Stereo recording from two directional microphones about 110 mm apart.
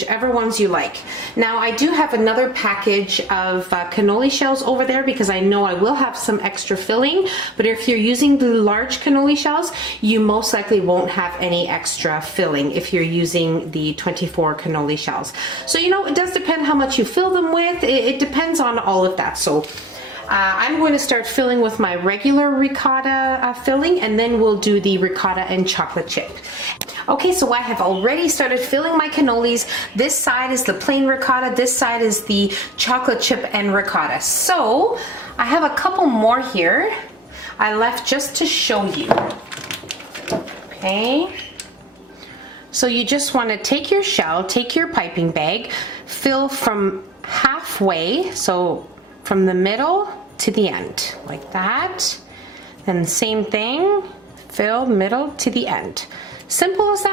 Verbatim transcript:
whichever ones you like. Now I do have another package of uh, cannoli shells over there because I know I will have some extra filling, but if you're using the large cannoli shells, you most likely won't have any extra filling if you're using the twenty-four cannoli shells. So you know, it does depend how much you fill them with. It, it depends on all of that. So Uh, I'm going to start filling with my regular ricotta uh, filling, and then we'll do the ricotta and chocolate chip. Okay, so I have already started filling my cannolis. This side is the plain ricotta, this side is the chocolate chip and ricotta. So I have a couple more here I left just to show you. Okay, so you just want to take your shell, take your piping bag, fill from halfway, so from the middle to the end, like that. Then same thing, fill middle to the end. Simple as that.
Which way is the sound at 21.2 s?
40° right (ahead or behind).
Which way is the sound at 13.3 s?
45° right (ahead or behind).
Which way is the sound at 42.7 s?
40° right (ahead or behind).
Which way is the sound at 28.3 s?
35° right (ahead or behind).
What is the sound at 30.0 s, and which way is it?
A woman's voice, 25° right (ahead or behind).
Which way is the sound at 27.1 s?
45° right (ahead or behind).